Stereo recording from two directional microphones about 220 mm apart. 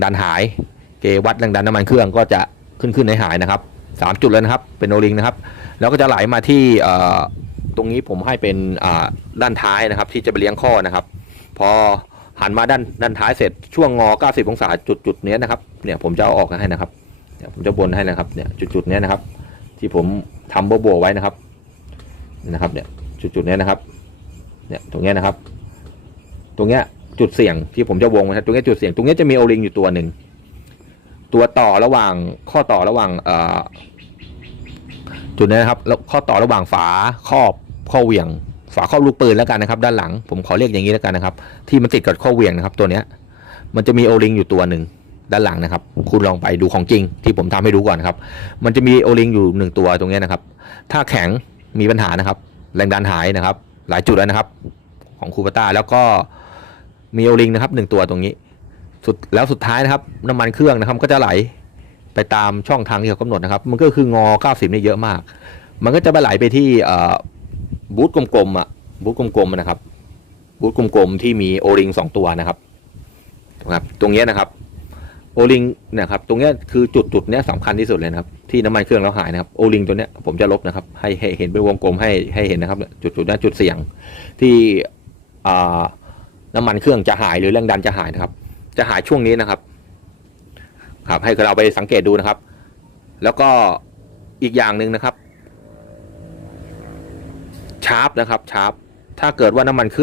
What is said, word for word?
ดันหายเกวัดแรงดันน้ำมันเครื่องก็จะขึ้นขึ้นหายนะครับสามจุดแล้วนะครับเป็นโอลิงนะครับแล้วก็จะไหลมาที่ตรงนี้ผมให้เป็นด้านท้ายนะครับที่จะไปเลี้ยงข้อนะครับพอหันมาด้านด้านท้ายเสร็จช่วงงอเก้าสิบองศาจุดจุดนี้นะครับเนี่ยผมจะเอาออกให้นะครับเนี่ยผมจะบนให้นะครับเนี่ยจุดจุดนี้นะครับที่ผมทำโบโบไว้นะครับนะครับเนี่ยจุดจุดนี้นะครับเนี่ยตรงนี้นะครับตรงเนี้ยจุดเสี่ยงที่ผมจะวงนะครับตรงนี้จุดเสี่ยงตรงนี้จะมีโอลิงอยู่ตัวหนึ่งตัวต่อระหว่างข้อต่อระหว่างจุดนี้นะครับแล้วข้อต่อระหว่างฝาครอบข้อเหวี่ยงฝาครอบลูกปืนแล้วกันนะครับด้านหลังผมขอเรียกอย่างนี้แล้วกันนะครับที่มันติดกับข้อเหวี่ยงนะครับตัวเนี้ยมันจะมีโอลิงอยู่ตัวหนึ่งด้านหลังนะครับคุณลองไปดูของจริงที่ผมทำให้ดูก่อนครับมันจะมีโอลิงอยู่หนึ่งตัวตรงนี้นะครับถ้าแข็งมีปัญหานะครับแรงดันหายนะครับหลายจุดแล้วนะครับของคูปต้าแล้วก็มีโอลิงนะครับหนึ่งตัวตรงนี้สุดแล้วสุดท้ายนะครับน้ำมันเครื่องนะครับก็จะไหลไปตามช่องทางที่เขากำหนดนะครับมันก็คืองอเก้าสิบนี่เยอะมากมันก็จะไปไหลไปที่บูทกลมๆอ่ะบูทกลมๆนะครับบูทกลมๆที่มีโอลิงสองตัวนะครับนะครับตรงนี้นะครับโอลิงนะครับตรงนี้คือจุดจุดนี้สำคัญที่สุดเลยนะครับที่น้ำมันเครื่องเราหายนะครับโอลิงตัวนี้ผมจะลบนะครับให้ให้เห็นเป็นวงกลมให้ให้เห็นนะครับจุดจุดนี้จุดเสี่ยงที่น้ำมันเครื่องจะหายหรือแรงดันจะหายนะครับจะหายช่วงนี้นะครับครับให้เราไปสังเกตดูนะครับแล้วก็อีกอย่างหนึ่งนะครับชาร์ปนะครับชาร์ปถ้าเกิดว่าน้ำมันเครื่อง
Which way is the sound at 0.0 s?
45° left (ahead or behind).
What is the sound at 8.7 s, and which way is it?
A man's voice, 45° left (ahead or behind).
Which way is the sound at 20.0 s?
35° left (ahead or behind).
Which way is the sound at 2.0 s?
35° left (ahead or behind).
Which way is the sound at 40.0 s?
35° left (ahead or behind).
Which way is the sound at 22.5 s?
40° left (ahead or behind).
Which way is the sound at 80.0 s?
40° left (ahead or behind).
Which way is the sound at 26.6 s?
35° left (ahead or behind).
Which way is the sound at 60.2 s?
45° left (ahead or behind).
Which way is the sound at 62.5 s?
35° left (ahead or behind).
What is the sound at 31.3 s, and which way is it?
A man's voice, 40° left (ahead or behind).